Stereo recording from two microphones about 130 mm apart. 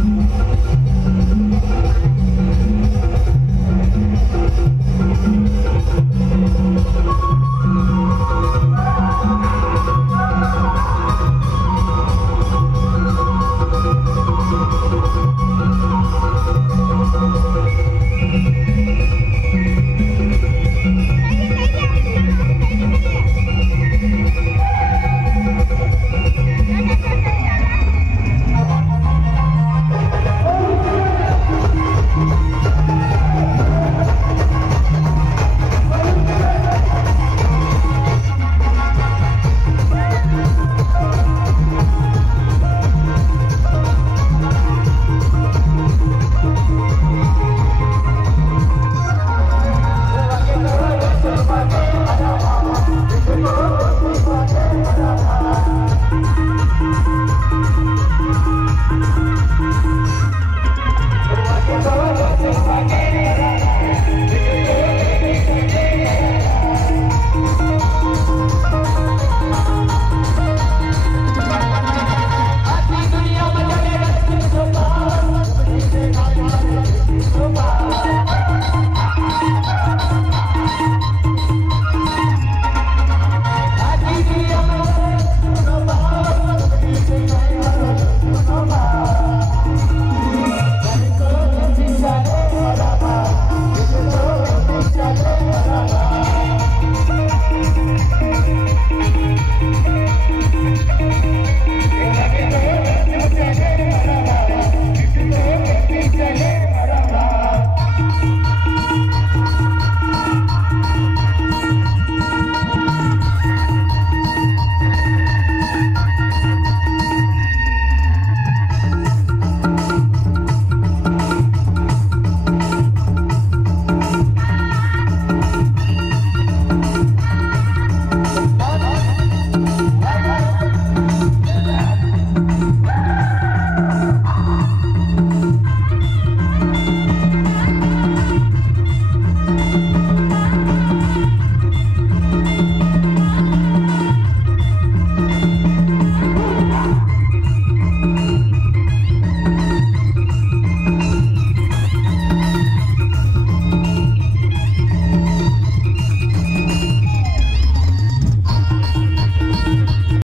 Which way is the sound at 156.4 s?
90° left.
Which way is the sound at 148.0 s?
15° left (ahead or behind).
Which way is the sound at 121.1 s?
15° left (ahead or behind).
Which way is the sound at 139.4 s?
35° left (ahead or behind).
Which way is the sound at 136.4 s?
35° left (ahead or behind).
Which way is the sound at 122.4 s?
15° left (ahead or behind).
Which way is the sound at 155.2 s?
40° left (ahead or behind).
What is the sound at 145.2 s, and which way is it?
Music, 35° left (ahead or behind).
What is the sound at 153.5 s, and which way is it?
Music, 40° left (ahead or behind).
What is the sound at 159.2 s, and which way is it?
Music, 10° left (ahead or behind).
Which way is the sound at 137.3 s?
45° left (ahead or behind).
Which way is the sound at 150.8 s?
Centre (ahead or behind).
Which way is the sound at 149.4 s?
5° left (ahead or behind).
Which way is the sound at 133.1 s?
15° left (ahead or behind).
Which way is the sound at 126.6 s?
10° left (ahead or behind).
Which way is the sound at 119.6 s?
15° left (ahead or behind).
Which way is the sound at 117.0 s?
20° left (ahead or behind).